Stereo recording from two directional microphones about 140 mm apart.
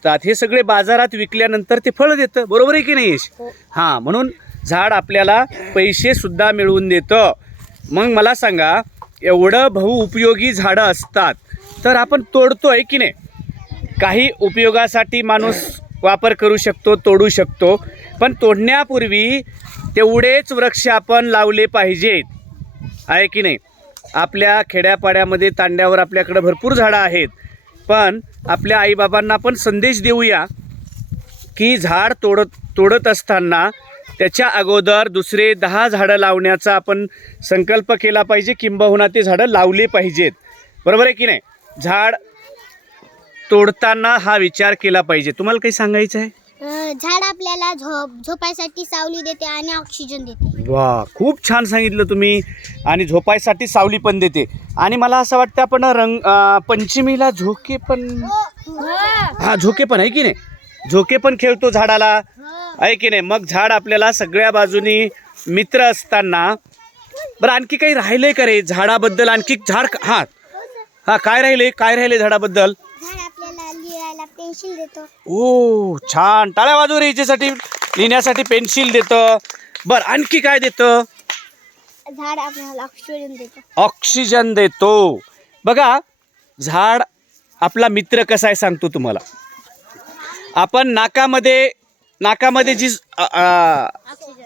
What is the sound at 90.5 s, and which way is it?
Speech, centre (ahead or behind).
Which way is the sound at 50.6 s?
20° right (ahead or behind).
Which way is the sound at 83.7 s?
5° left (ahead or behind).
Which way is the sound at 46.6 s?
10° left (ahead or behind).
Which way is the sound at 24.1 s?
20° right (ahead or behind).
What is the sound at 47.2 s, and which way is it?
A child's voice, 10° left (ahead or behind).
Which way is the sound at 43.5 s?
10° right (ahead or behind).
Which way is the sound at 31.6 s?
15° right (ahead or behind).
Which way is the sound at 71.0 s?
Centre (ahead or behind).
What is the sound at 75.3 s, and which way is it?
Speech, centre (ahead or behind).